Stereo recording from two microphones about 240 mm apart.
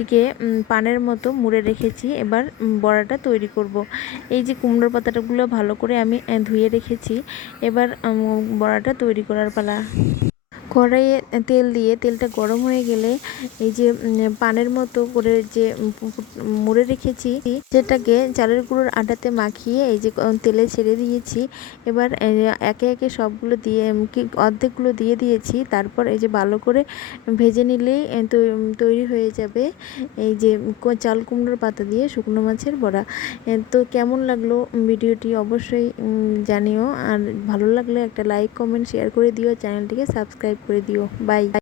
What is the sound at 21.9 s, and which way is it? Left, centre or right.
Speech, left.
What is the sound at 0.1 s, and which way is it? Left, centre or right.
Speech, left.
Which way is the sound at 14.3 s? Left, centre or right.
Left.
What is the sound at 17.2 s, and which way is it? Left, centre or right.
Speech, left.